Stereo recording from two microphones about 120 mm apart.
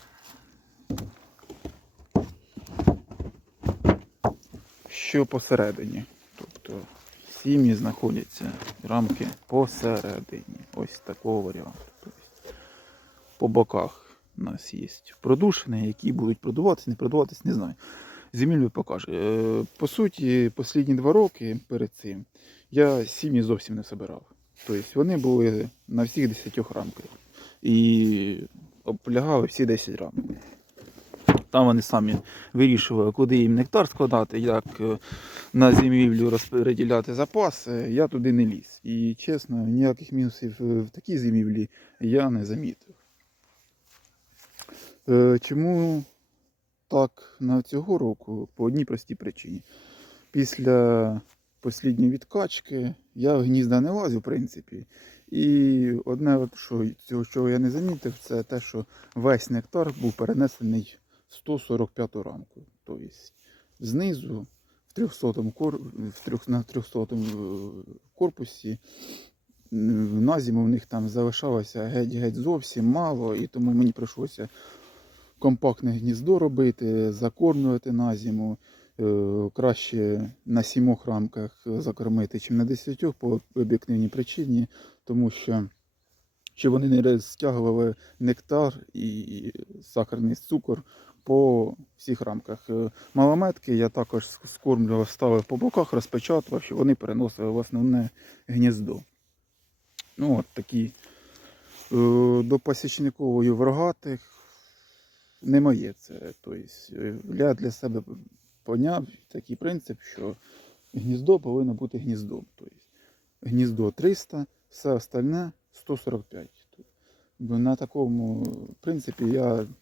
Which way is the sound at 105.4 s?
25° right (ahead or behind).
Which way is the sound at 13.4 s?
25° right (ahead or behind).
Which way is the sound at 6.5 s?
15° right (ahead or behind).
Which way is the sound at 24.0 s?
10° right (ahead or behind).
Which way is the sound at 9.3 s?
20° right (ahead or behind).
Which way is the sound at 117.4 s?
35° right (ahead or behind).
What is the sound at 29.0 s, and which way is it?
Speech, 10° right (ahead or behind).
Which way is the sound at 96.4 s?
15° right (ahead or behind).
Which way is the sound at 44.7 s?
30° right (ahead or behind).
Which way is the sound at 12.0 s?
25° right (ahead or behind).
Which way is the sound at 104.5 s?
30° right (ahead or behind).